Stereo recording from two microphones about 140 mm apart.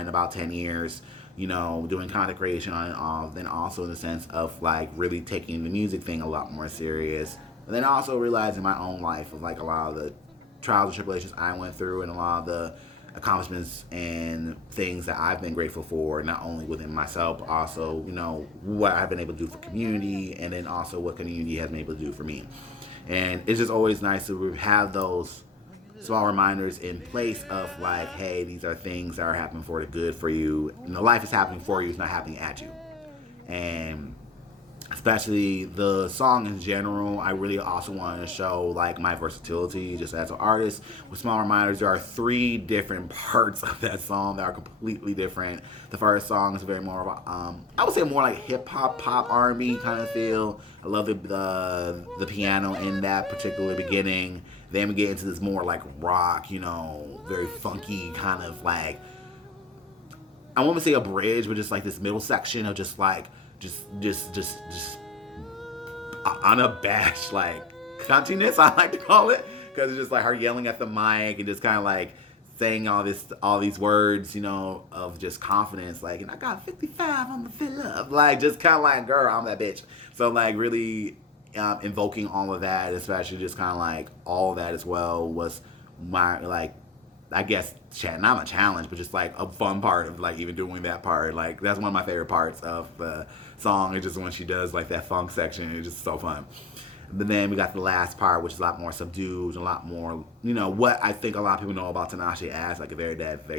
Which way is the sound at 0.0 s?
40° right (ahead or behind).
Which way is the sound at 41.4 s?
40° right (ahead or behind).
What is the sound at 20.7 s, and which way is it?
Speech, 40° right (ahead or behind).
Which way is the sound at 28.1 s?
45° right (ahead or behind).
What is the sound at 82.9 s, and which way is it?
Speech, 40° right (ahead or behind).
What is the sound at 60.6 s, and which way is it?
Speech, 40° right (ahead or behind).